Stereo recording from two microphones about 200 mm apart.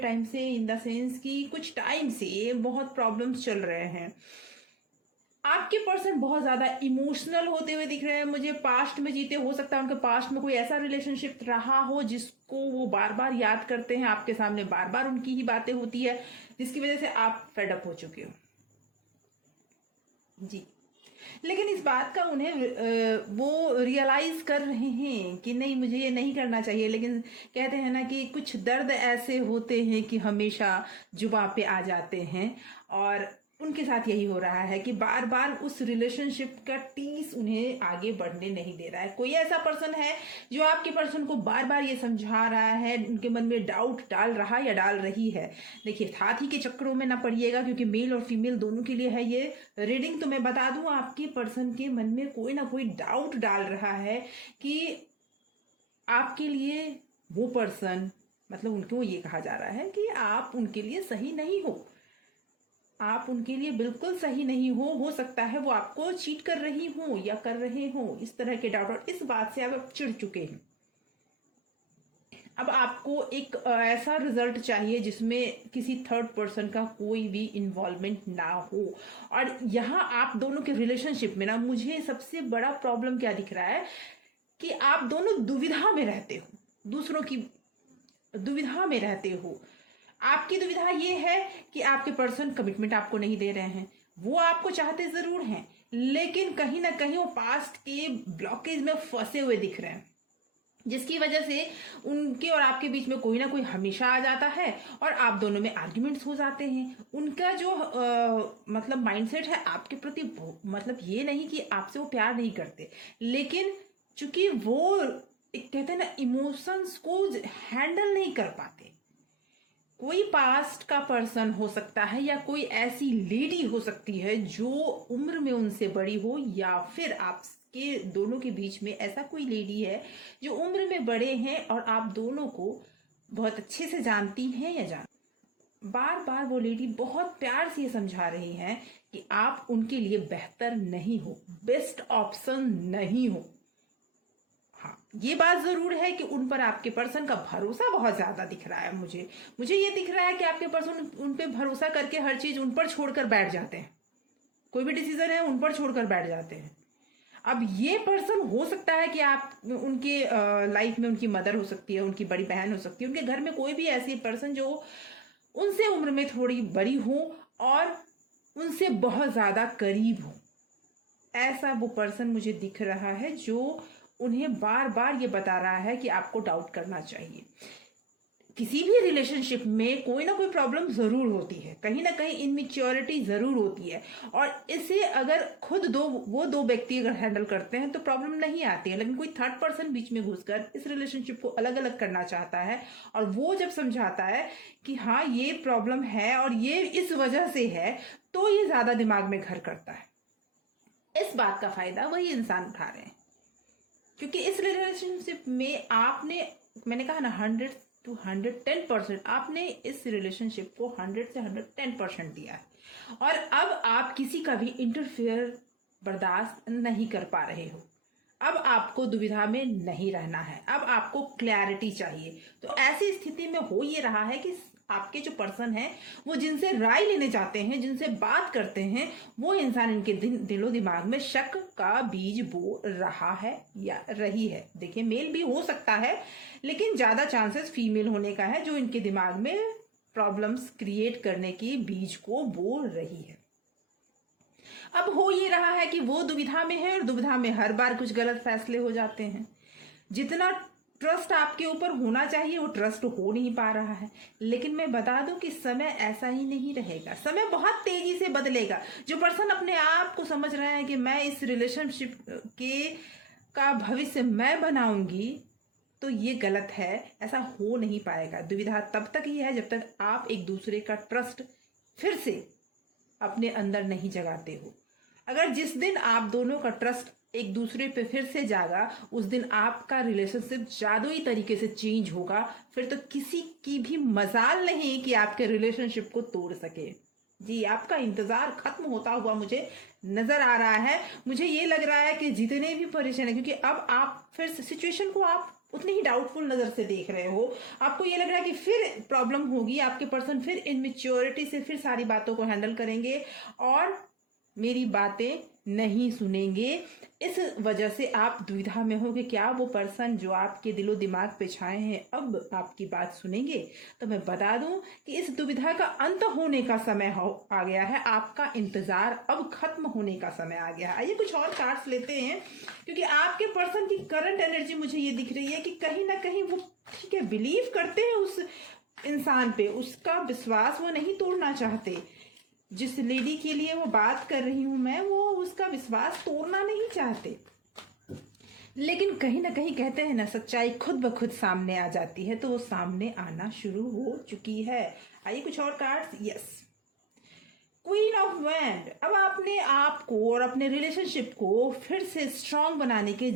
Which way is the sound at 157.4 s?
55° right (ahead or behind).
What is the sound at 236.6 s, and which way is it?
A woman's voice, 50° right (ahead or behind).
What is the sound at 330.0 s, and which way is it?
A woman's voice, 55° right (ahead or behind).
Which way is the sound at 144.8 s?
55° right (ahead or behind).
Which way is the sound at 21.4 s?
45° right (ahead or behind).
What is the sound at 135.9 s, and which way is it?
Speech, 50° right (ahead or behind).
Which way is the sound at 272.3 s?
50° right (ahead or behind).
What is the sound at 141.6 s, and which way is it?
A woman's voice, 50° right (ahead or behind).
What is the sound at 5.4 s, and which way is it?
A woman's voice, 50° right (ahead or behind).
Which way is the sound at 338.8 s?
50° right (ahead or behind).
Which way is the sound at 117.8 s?
50° right (ahead or behind).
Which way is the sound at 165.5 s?
55° right (ahead or behind).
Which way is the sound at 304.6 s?
50° right (ahead or behind).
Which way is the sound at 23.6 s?
50° right (ahead or behind).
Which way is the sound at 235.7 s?
50° right (ahead or behind).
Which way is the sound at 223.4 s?
55° right (ahead or behind).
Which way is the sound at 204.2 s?
50° right (ahead or behind).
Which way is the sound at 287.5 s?
50° right (ahead or behind).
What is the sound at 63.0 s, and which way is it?
Speech, 50° right (ahead or behind).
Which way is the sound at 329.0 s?
55° right (ahead or behind).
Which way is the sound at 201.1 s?
55° right (ahead or behind).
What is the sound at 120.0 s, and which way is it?
Speech, 50° right (ahead or behind).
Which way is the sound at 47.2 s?
50° right (ahead or behind).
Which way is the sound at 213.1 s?
55° right (ahead or behind).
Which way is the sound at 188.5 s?
50° right (ahead or behind).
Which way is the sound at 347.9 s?
50° right (ahead or behind).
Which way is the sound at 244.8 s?
50° right (ahead or behind).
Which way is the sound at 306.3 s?
45° right (ahead or behind).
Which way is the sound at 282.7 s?
55° right (ahead or behind).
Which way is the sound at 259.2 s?
55° right (ahead or behind).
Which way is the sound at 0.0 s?
50° right (ahead or behind).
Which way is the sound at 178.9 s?
55° right (ahead or behind).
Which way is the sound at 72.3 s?
50° right (ahead or behind).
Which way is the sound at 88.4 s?
50° right (ahead or behind).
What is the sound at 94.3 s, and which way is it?
A woman's voice, 50° right (ahead or behind).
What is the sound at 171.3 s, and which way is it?
A woman's voice, 50° right (ahead or behind).